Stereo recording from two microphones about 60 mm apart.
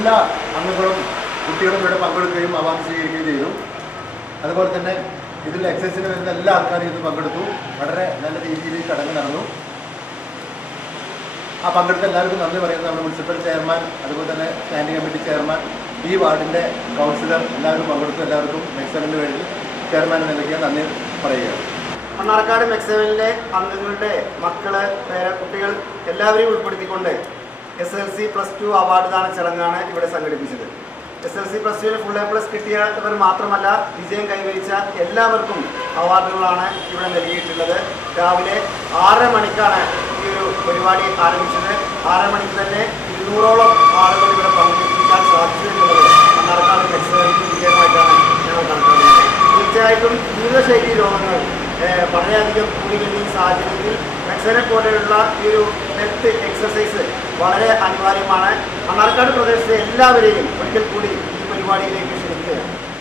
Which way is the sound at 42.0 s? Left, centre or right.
Centre.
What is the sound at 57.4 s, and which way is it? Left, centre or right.
Speech, centre.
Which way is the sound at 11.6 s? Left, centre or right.
Centre.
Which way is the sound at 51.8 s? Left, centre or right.
Right.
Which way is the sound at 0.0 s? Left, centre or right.
Centre.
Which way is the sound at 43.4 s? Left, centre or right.
Centre.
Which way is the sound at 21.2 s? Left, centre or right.
Centre.